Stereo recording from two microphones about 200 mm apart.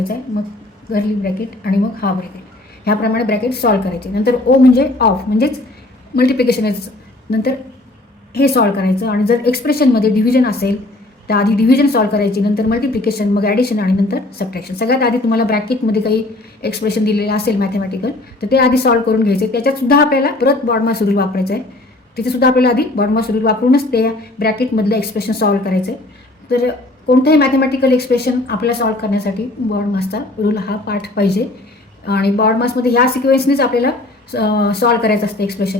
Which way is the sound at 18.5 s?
50° left (ahead or behind).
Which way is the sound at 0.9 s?
50° left (ahead or behind).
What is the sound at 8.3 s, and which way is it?
A woman's voice, 50° left (ahead or behind).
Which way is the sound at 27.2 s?
55° left (ahead or behind).